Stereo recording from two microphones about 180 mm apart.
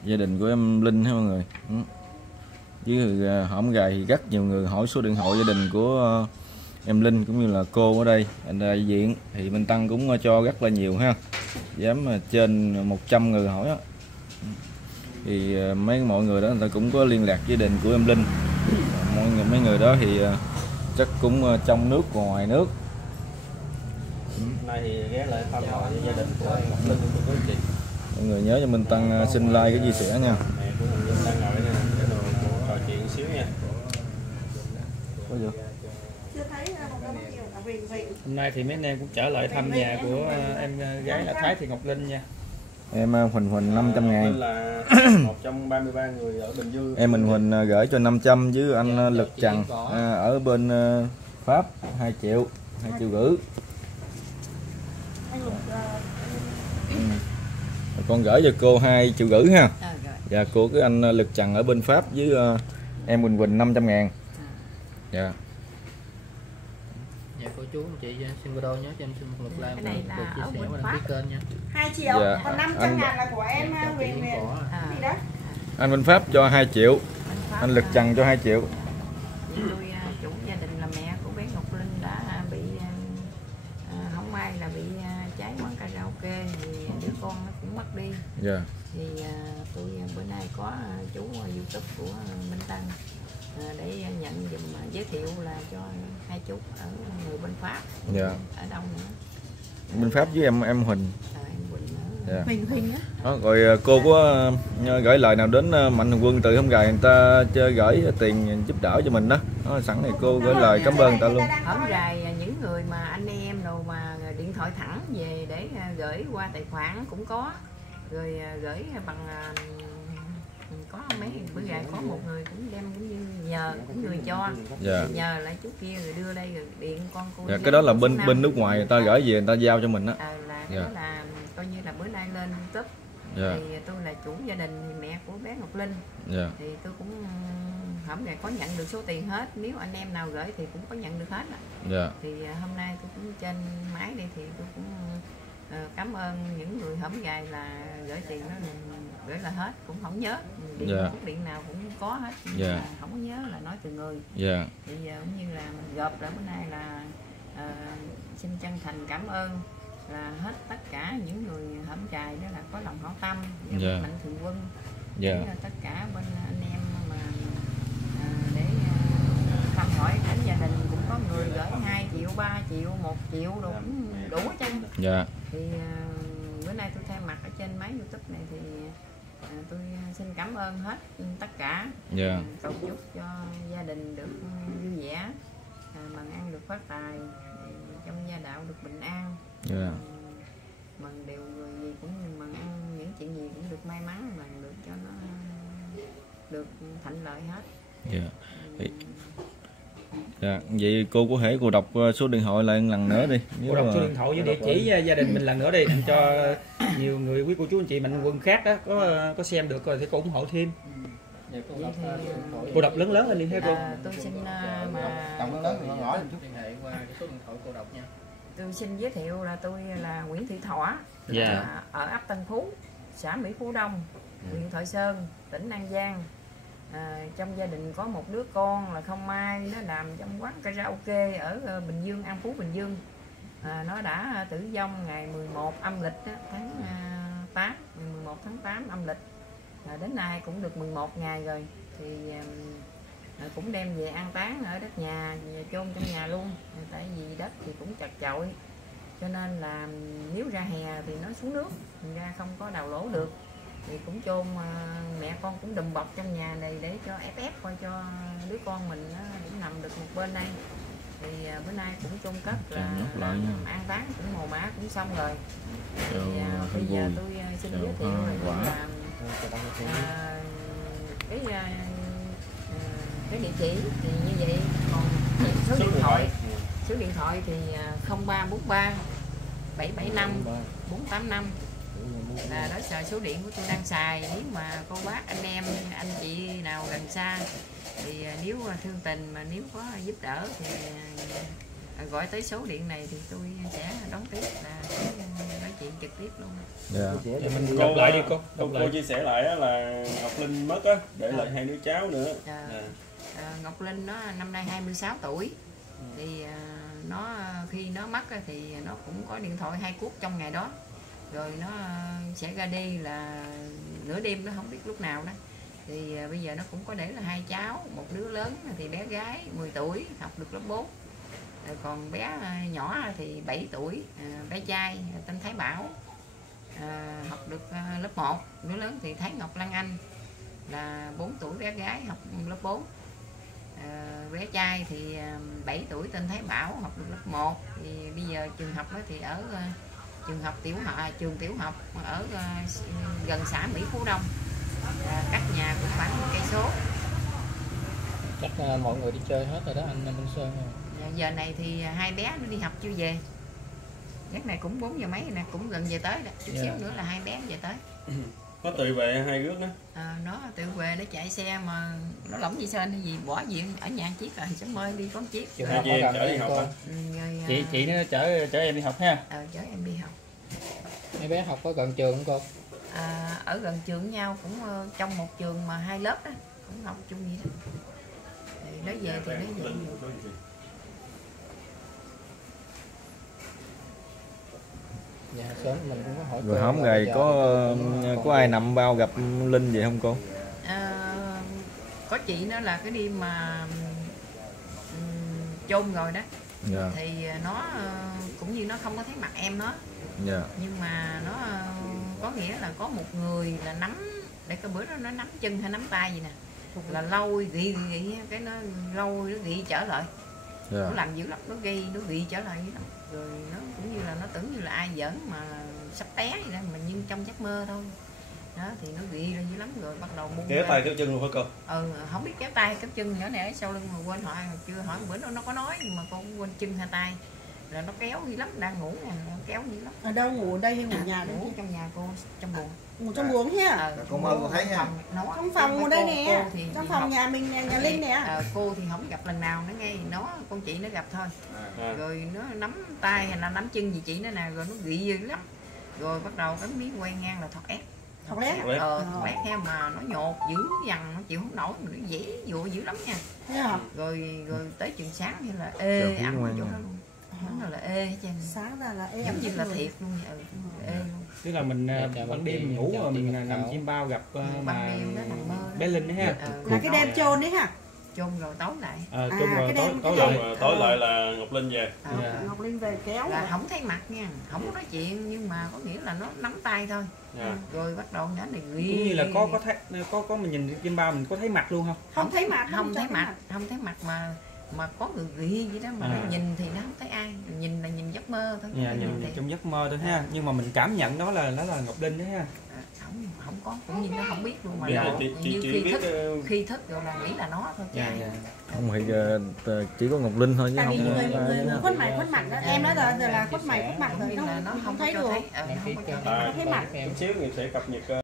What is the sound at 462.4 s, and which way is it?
Speech, 40° right (ahead or behind).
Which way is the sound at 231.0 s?
15° right (ahead or behind).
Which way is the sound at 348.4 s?
35° right (ahead or behind).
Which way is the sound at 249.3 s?
20° right (ahead or behind).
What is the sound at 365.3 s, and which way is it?
A woman's voice, 30° right (ahead or behind).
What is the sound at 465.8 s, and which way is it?
Speech, 35° right (ahead or behind).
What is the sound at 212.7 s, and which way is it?
Speech, 55° right (ahead or behind).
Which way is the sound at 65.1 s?
25° right (ahead or behind).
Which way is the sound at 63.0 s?
15° right (ahead or behind).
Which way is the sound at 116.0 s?
15° right (ahead or behind).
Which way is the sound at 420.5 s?
25° right (ahead or behind).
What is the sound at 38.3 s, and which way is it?
Speech, 40° right (ahead or behind).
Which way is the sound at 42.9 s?
20° right (ahead or behind).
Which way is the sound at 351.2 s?
20° right (ahead or behind).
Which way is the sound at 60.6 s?
35° right (ahead or behind).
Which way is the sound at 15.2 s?
30° right (ahead or behind).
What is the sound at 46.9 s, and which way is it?
Speech, 25° right (ahead or behind).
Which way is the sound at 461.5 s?
40° right (ahead or behind).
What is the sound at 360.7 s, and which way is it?
A woman's voice, 20° right (ahead or behind).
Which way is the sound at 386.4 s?
10° right (ahead or behind).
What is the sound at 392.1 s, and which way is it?
Speech, 20° right (ahead or behind).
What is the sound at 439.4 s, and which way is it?
Speech, 15° right (ahead or behind).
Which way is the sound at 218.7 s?
15° right (ahead or behind).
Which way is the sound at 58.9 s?
40° right (ahead or behind).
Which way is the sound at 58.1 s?
30° right (ahead or behind).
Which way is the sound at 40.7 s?
40° right (ahead or behind).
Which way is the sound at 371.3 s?
40° right (ahead or behind).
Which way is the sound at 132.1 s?
15° right (ahead or behind).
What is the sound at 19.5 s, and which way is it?
Speech, 30° right (ahead or behind).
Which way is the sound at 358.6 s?
30° right (ahead or behind).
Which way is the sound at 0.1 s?
30° right (ahead or behind).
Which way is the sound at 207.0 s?
55° right (ahead or behind).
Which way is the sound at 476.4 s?
20° right (ahead or behind).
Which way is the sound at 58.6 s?
55° right (ahead or behind).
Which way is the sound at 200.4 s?
35° right (ahead or behind).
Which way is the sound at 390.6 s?
20° right (ahead or behind).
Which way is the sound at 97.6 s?
15° right (ahead or behind).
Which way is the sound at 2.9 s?
25° right (ahead or behind).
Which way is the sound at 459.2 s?
20° right (ahead or behind).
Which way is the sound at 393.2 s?
20° right (ahead or behind).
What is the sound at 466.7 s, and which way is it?
A man's voice, 20° right (ahead or behind).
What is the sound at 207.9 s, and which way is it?
Speech, 55° right (ahead or behind).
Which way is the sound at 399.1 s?
20° right (ahead or behind).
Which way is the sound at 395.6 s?
20° right (ahead or behind).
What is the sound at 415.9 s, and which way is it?
A woman's voice, 15° right (ahead or behind).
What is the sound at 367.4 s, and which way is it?
Speech, 35° right (ahead or behind).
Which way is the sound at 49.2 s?
15° right (ahead or behind).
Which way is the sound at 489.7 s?
25° right (ahead or behind).